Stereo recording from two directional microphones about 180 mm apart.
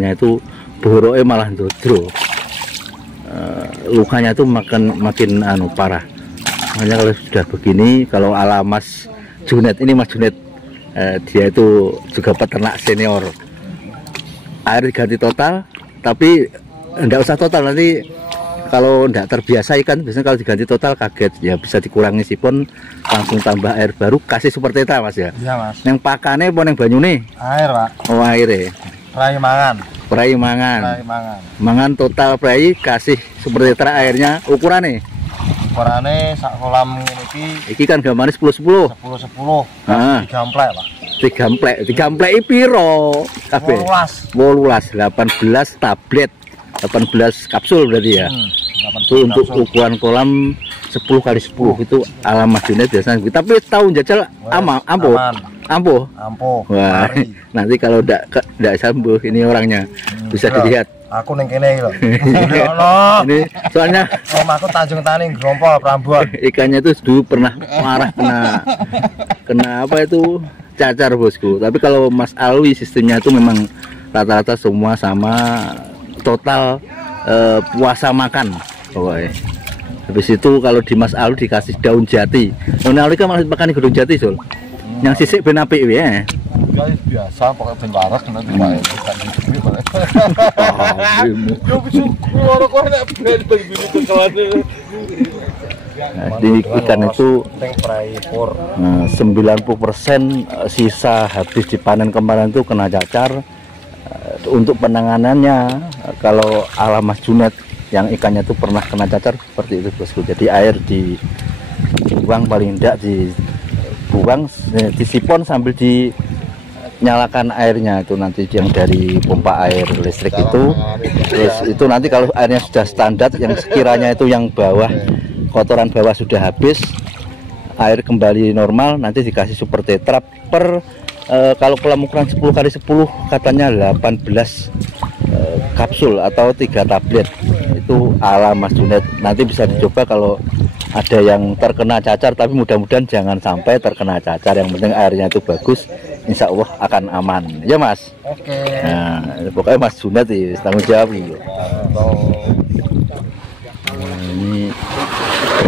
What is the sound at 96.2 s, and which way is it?
Speech, 5° left (ahead or behind).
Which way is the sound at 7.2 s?
15° left (ahead or behind).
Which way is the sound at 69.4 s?
5° left (ahead or behind).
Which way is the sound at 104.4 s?
10° left (ahead or behind).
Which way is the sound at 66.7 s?
10° left (ahead or behind).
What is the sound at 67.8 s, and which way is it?
Speech, 5° left (ahead or behind).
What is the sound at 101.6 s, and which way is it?
Speech, 10° left (ahead or behind).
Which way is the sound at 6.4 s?
10° right (ahead or behind).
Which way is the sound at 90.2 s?
20° right (ahead or behind).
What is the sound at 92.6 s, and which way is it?
Speech, 25° right (ahead or behind).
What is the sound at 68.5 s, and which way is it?
Speech, 45° right (ahead or behind).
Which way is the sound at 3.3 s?
10° left (ahead or behind).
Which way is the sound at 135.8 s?
10° left (ahead or behind).